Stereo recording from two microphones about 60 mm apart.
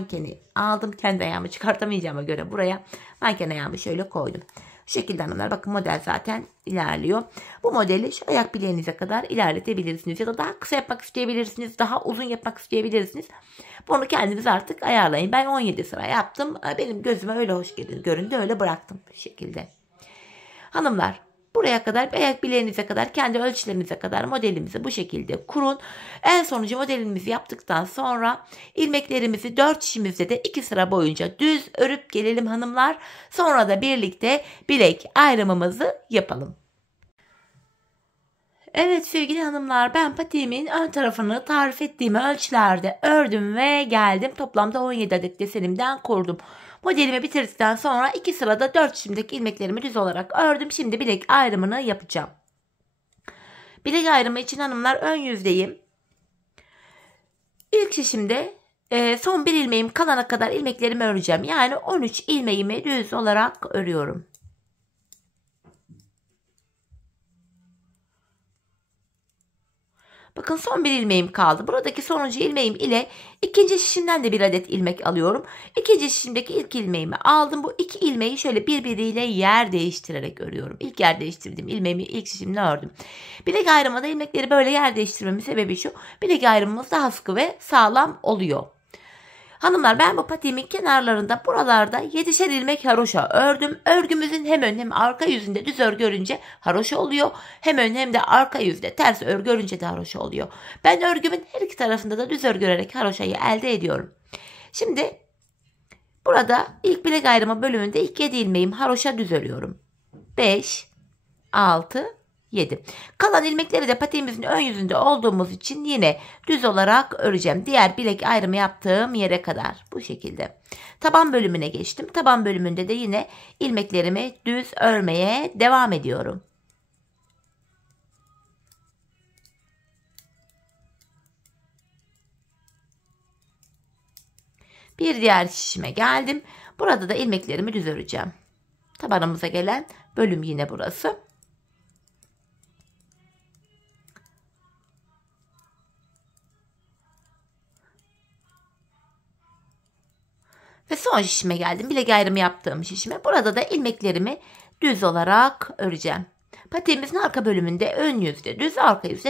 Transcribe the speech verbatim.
mankeni aldım. Kendi ayağımı çıkartamayacağıma göre buraya manken ayağımı şöyle koydum. Şu şekilde hanımlar, bakın model zaten ilerliyor. Bu modeli şu ayak bileğinize kadar ilerletebilirsiniz. Ya da daha kısa yapmak isteyebilirsiniz. Daha uzun yapmak isteyebilirsiniz. Bunu kendiniz artık ayarlayın. Ben on yedi sıra yaptım. Benim gözüme öyle hoş göründü. Öyle bıraktım bu şekilde. Hanımlar, buraya kadar, ayak bileğinize kadar, kendi ölçülerinize kadar modelimizi bu şekilde kurun. En sonucu modelimizi yaptıktan sonra ilmeklerimizi dört işimizde de iki sıra boyunca düz örüp gelelim hanımlar. Sonra da birlikte bilek ayrımımızı yapalım. Evet sevgili hanımlar, ben patiğimin ön tarafını tarif ettiğim ölçülerde ördüm ve geldim. Toplamda on yedi adet desenimden kurdum. Modelimi bitirdikten sonra iki sırada dört işimdeki ilmeklerimi düz olarak ördüm. Şimdi bilek ayrımını yapacağım. Bilek ayrımı için hanımlar ön yüzdeyim. İlk şişimde e, son bir ilmeğim kalana kadar ilmeklerimi öreceğim. Yani on üç ilmeğimi düz olarak örüyorum. Bakın son bir ilmeğim kaldı. Buradaki sonuncu ilmeğim ile ikinci şişimden de bir adet ilmek alıyorum. İkinci şişimdeki ilk ilmeğimi aldım. Bu iki ilmeği şöyle birbiriyle yer değiştirerek örüyorum. İlk yer değiştirdiğim ilmeğimi ilk şişimle ördüm. Bilek ayrımında ilmekleri böyle yer değiştirmemin sebebi şu: bilek ayrımımız daha sıkı ve sağlam oluyor. Hanımlar, ben bu patiğimin kenarlarında buralarda yedişer ilmek haroşa ördüm. Örgümüzün hem ön hem arka yüzünde düz örgü örünce haroşa oluyor. Hem ön hem de arka yüzde ters örgü örünce de haroşa oluyor. Ben örgümün her iki tarafında da düz örgü örerek haroşayı elde ediyorum. Şimdi burada ilk bilek ayrımı bölümünde ilk yedi ilmeğim haroşa düz örüyorum. beş, altı, yedi. Kalan ilmekleri de patiğimizin ön yüzünde olduğumuz için yine düz olarak öreceğim. Diğer bilek ayrımı yaptığım yere kadar bu şekilde. Taban bölümüne geçtim. Taban bölümünde de yine ilmeklerimi düz örmeye devam ediyorum. Bir diğer şişime geldim. Burada da ilmeklerimi düz öreceğim. Tabanımıza gelen bölüm yine burası. Ve son şişime geldim. Bilek ayrımı yaptığım şişime. Burada da ilmeklerimi düz olarak öreceğim. Patiğimizin arka bölümünde ön yüzde düz, arka yüzde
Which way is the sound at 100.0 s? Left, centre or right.
Centre.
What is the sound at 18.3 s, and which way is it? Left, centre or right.
A woman's voice, left.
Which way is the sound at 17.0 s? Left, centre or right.
Left.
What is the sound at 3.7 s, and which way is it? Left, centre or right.
Speech, left.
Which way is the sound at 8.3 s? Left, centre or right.
Left.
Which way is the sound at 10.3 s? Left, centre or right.
Left.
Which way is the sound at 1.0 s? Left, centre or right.
Left.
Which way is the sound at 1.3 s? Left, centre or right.
Centre.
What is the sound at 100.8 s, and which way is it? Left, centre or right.
A woman's voice, centre.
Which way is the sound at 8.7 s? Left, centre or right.
Left.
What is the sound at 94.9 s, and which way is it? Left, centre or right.
A woman's voice, centre.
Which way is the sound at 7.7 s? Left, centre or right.
Left.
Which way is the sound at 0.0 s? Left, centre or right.
Left.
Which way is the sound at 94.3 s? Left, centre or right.
Centre.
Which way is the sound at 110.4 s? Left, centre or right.
Centre.